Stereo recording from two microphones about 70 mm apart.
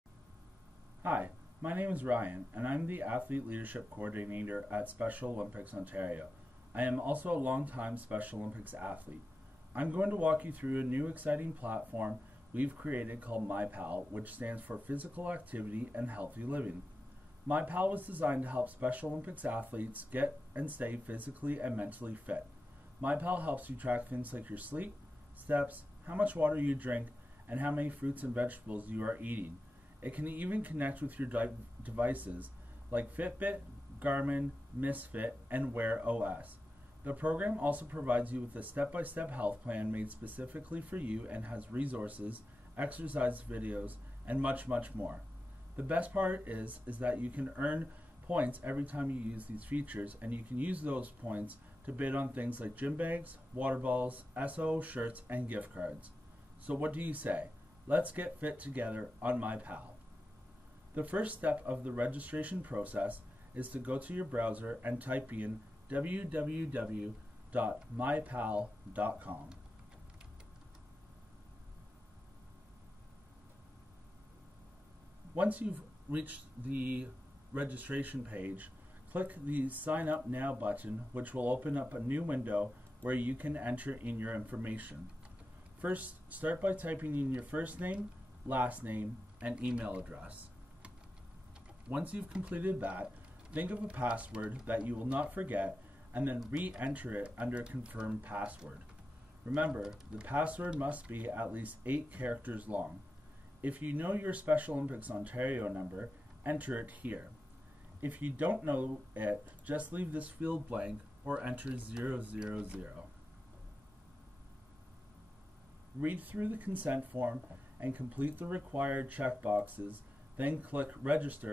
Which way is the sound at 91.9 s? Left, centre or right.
Right.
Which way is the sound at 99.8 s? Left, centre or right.
Centre.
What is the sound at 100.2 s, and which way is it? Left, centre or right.
Speech, right.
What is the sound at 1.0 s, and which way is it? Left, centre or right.
Speech, right.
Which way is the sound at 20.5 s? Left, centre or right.
Right.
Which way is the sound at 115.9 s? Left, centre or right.
Right.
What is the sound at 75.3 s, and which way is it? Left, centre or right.
Speech, right.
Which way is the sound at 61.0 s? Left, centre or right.
Right.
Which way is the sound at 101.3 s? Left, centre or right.
Right.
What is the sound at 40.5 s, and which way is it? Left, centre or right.
Speech, right.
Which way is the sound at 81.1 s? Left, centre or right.
Right.